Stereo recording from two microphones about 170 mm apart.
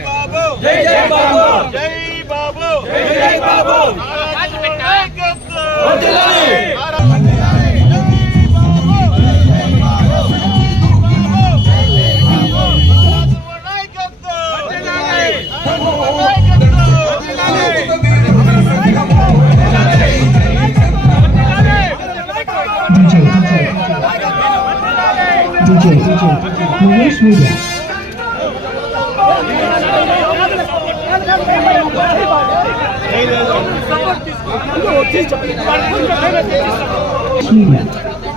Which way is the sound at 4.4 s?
10° right (ahead or behind).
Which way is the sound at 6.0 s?
45° right (ahead or behind).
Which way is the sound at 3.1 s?
50° right (ahead or behind).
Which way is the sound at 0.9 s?
50° right (ahead or behind).